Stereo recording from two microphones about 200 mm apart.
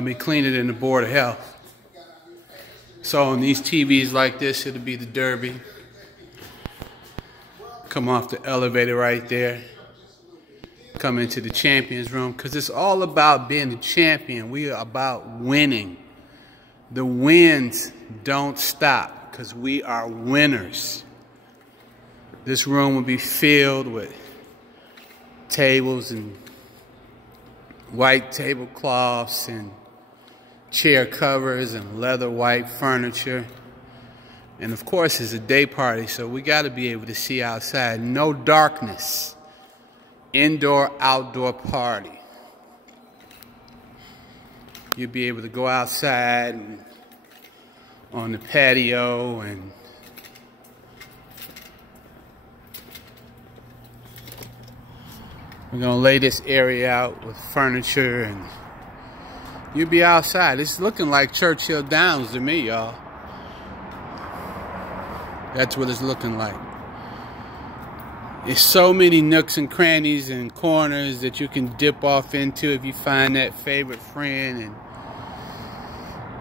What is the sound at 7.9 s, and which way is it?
Speech, 10° right (ahead or behind).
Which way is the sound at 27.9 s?
15° right (ahead or behind).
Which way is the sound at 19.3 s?
15° right (ahead or behind).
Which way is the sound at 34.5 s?
15° right (ahead or behind).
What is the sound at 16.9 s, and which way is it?
Speech, 15° right (ahead or behind).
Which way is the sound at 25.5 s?
15° right (ahead or behind).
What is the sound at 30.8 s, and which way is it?
A man's voice, 20° right (ahead or behind).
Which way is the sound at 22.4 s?
20° right (ahead or behind).